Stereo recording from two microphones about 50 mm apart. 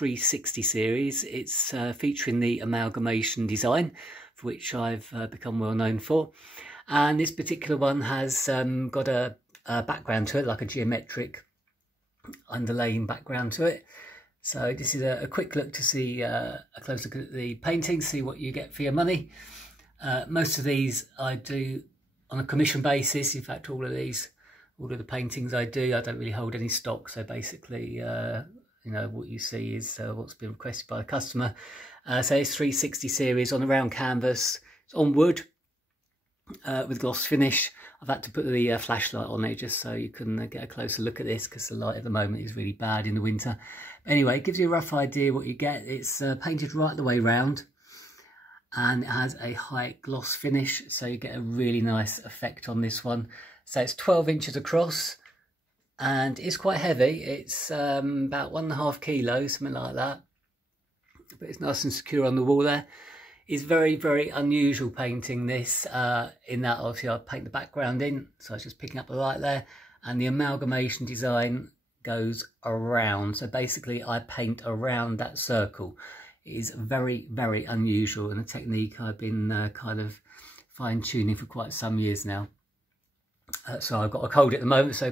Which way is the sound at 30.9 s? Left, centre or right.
Centre.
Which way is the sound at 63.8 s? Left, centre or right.
Right.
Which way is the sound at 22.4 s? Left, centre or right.
Centre.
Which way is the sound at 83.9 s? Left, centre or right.
Left.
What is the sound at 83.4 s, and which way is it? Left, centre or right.
Computer keyboard, left.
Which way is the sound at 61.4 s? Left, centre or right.
Centre.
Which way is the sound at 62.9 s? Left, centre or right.
Centre.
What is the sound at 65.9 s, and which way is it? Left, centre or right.
Speech, centre.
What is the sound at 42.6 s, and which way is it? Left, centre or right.
Speech, left.